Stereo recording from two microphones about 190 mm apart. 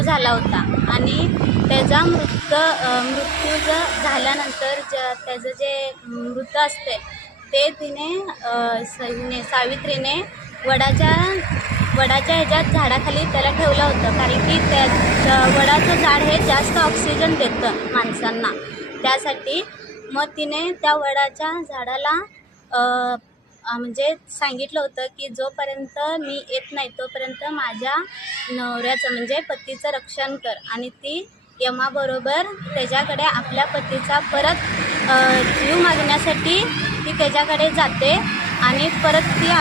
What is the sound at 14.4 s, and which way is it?
Speech, 35° left (ahead or behind).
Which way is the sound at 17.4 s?
5° left (ahead or behind).